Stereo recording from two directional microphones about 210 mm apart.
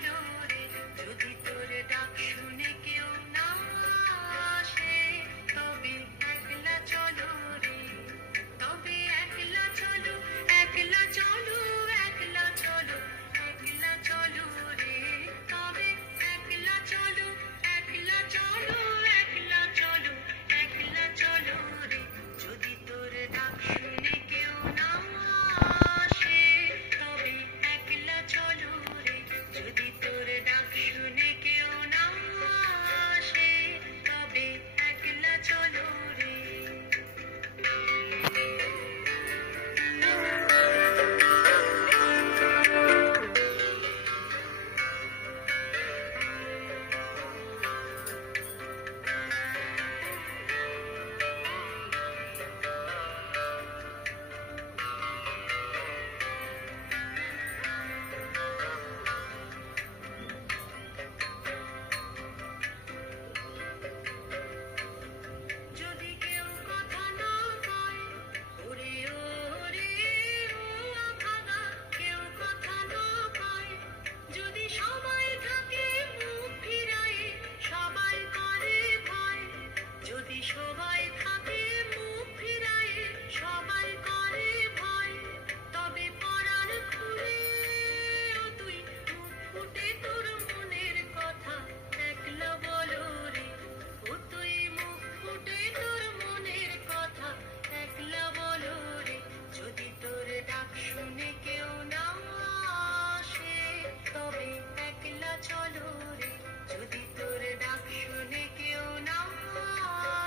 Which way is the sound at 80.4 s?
Centre (ahead or behind).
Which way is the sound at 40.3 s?
15° left (ahead or behind).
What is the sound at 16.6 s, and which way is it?
Music, 45° right (ahead or behind).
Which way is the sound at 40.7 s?
35° left (ahead or behind).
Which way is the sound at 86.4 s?
Centre (ahead or behind).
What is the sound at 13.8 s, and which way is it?
Music, 45° right (ahead or behind).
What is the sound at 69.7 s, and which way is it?
Music, centre (ahead or behind).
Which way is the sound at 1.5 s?
40° right (ahead or behind).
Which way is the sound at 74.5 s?
Centre (ahead or behind).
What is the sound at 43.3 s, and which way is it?
Music, 20° right (ahead or behind).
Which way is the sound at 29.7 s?
50° right (ahead or behind).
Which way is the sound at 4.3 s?
45° right (ahead or behind).